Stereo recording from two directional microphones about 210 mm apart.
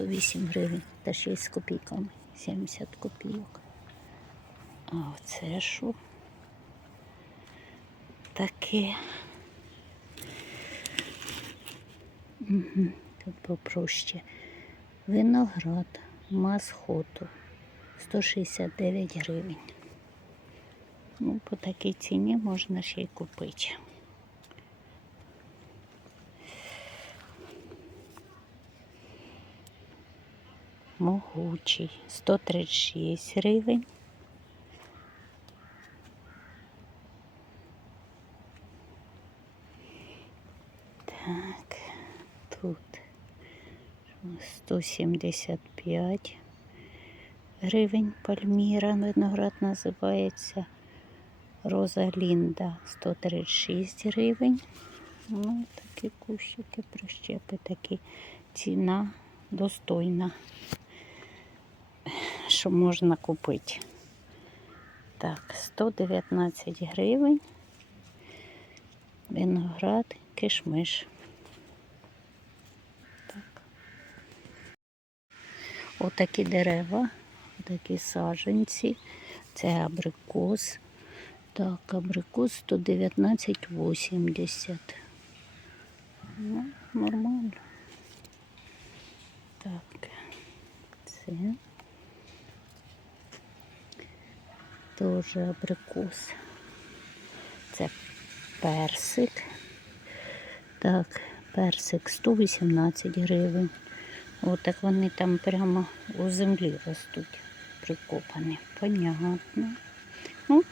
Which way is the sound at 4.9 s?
Centre (ahead or behind).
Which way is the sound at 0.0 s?
5° left (ahead or behind).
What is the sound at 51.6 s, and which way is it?
Speech, 5° right (ahead or behind).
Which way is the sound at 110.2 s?
Centre (ahead or behind).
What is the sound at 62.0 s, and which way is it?
Speech, centre (ahead or behind).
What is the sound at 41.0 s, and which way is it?
Whispering, 5° right (ahead or behind).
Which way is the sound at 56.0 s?
10° right (ahead or behind).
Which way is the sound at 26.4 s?
Centre (ahead or behind).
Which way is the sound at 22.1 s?
10° right (ahead or behind).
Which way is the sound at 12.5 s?
5° left (ahead or behind).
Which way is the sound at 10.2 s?
35° right (ahead or behind).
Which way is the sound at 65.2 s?
10° left (ahead or behind).